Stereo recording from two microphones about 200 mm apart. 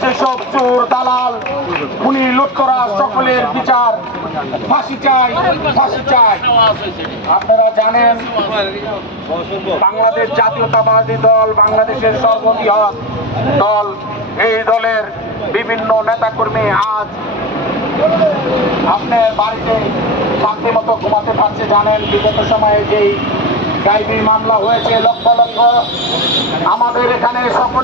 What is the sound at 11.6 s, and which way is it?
A man's voice, 45° left (ahead or behind).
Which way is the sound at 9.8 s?
50° left (ahead or behind).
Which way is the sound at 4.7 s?
35° left (ahead or behind).